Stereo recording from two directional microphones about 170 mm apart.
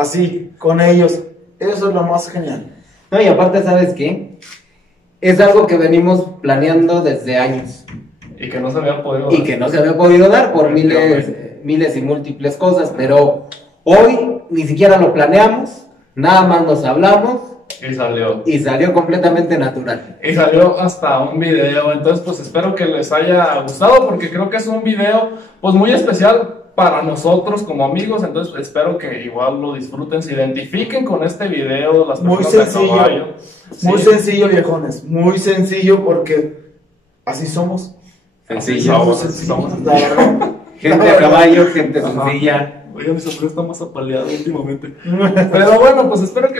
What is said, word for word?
así, con ellos. Eso es lo más genial. No, y aparte, ¿sabes qué? Es algo que venimos planeando desde años. Y que no se había podido dar. Y que no se había podido dar por miles, eh, miles y múltiples cosas, pero hoy ni siquiera lo planeamos, nada más nos hablamos. Y salió. Y salió completamente natural. Y salió hasta un video, entonces pues espero que les haya gustado, porque creo que es un video pues muy especial para nosotros como amigos, entonces espero que igual lo disfruten, se identifiquen con este video, las personas muy sencillo, de caballo. Muy sí. sencillo, viejones, muy sencillo, porque así somos. Sencillo, así somos, sencillo, somos. La verdad. Gente a caballo, gente sencilla. Oigan, mi sombrero está más apaleado últimamente. Pero bueno, pues espero que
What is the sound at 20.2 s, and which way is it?
A man's voice, 15° left (ahead or behind).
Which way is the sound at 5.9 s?
Centre (ahead or behind).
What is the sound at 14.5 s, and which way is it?
A man's voice, centre (ahead or behind).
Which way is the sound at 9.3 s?
Centre (ahead or behind).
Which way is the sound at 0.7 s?
15° right (ahead or behind).